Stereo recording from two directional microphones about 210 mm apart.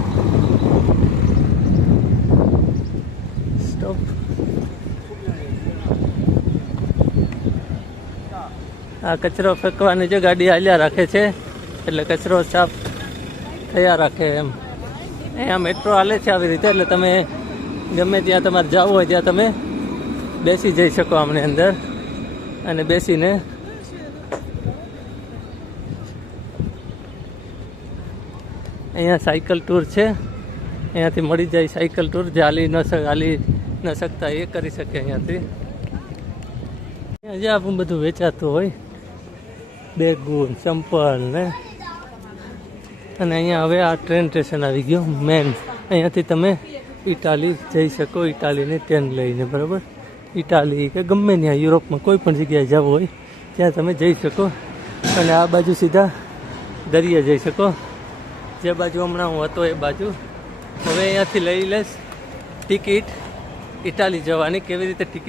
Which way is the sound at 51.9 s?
30° right (ahead or behind).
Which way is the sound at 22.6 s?
15° left (ahead or behind).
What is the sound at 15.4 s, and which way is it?
Speech, 5° left (ahead or behind).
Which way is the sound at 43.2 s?
5° left (ahead or behind).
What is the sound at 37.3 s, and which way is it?
A man's voice, centre (ahead or behind).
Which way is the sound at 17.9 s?
15° left (ahead or behind).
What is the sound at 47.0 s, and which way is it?
Speech, 20° right (ahead or behind).